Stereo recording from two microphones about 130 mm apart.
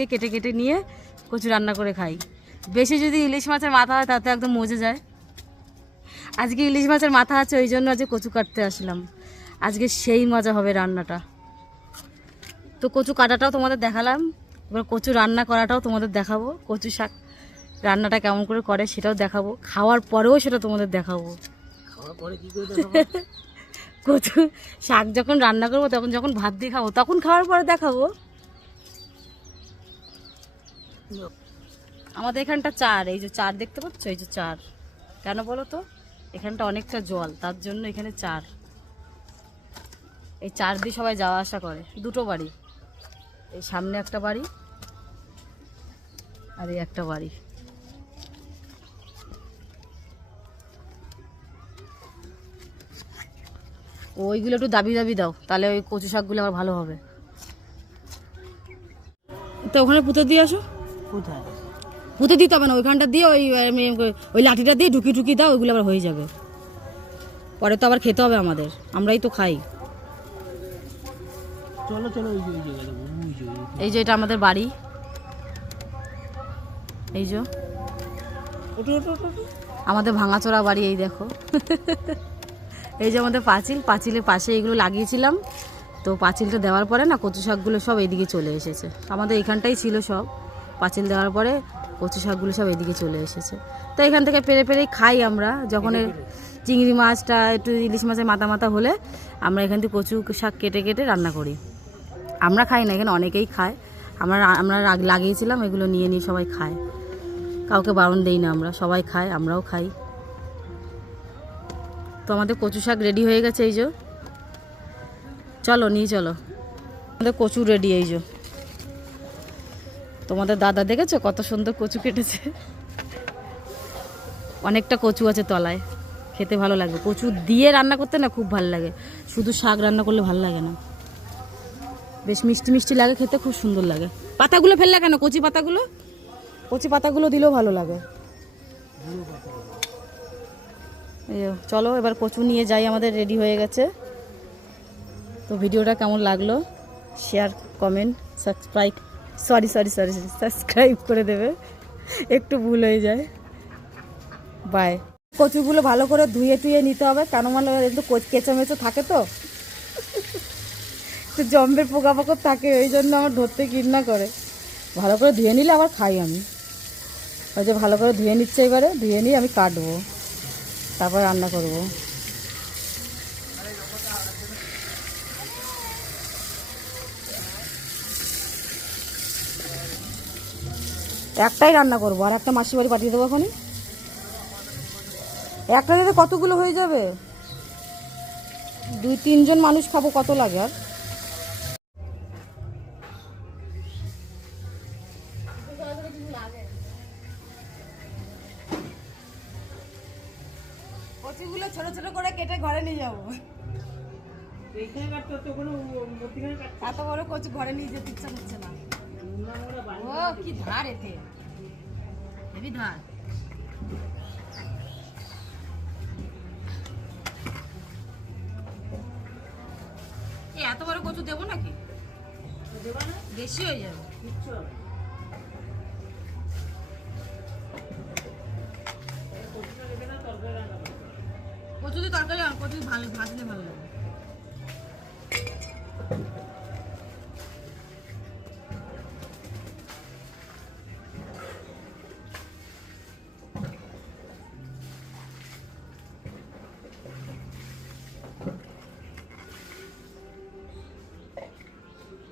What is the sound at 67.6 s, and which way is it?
A man's voice, 45° right (ahead or behind).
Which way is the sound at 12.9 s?
Centre (ahead or behind).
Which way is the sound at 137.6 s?
30° right (ahead or behind).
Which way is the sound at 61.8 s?
70° right (ahead or behind).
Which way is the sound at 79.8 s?
20° right (ahead or behind).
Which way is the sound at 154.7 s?
25° right (ahead or behind).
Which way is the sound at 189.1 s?
35° right (ahead or behind).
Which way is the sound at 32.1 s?
10° right (ahead or behind).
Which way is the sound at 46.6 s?
15° left (ahead or behind).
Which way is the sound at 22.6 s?
10° right (ahead or behind).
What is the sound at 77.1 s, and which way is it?
Speech, 15° right (ahead or behind).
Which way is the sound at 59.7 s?
60° right (ahead or behind).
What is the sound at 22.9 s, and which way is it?
Speech, 10° right (ahead or behind).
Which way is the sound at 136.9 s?
30° right (ahead or behind).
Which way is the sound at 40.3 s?
5° right (ahead or behind).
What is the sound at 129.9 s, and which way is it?
A man's voice, 50° right (ahead or behind).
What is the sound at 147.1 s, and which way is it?
A woman's voice, 20° right (ahead or behind).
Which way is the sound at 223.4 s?
Centre (ahead or behind).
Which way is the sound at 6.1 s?
Centre (ahead or behind).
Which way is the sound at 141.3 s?
10° right (ahead or behind).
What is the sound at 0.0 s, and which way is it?
A woman's voice, 5° left (ahead or behind).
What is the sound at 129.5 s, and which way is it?
Speech, 40° right (ahead or behind).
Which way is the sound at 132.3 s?
25° right (ahead or behind).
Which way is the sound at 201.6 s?
20° right (ahead or behind).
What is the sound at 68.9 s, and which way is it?
Speech, 50° right (ahead or behind).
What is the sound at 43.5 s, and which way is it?
Speech, 15° left (ahead or behind).